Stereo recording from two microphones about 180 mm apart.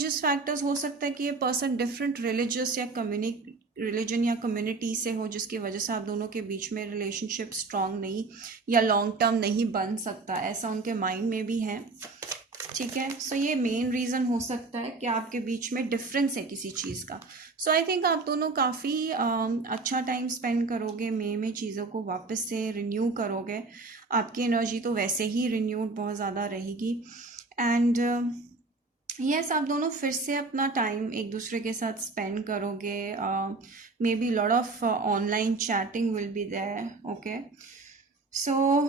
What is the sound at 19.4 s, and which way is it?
A woman's voice, 50° right (ahead or behind).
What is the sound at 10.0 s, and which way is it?
Speech, 45° right (ahead or behind).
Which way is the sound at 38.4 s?
45° right (ahead or behind).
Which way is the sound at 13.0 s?
50° right (ahead or behind).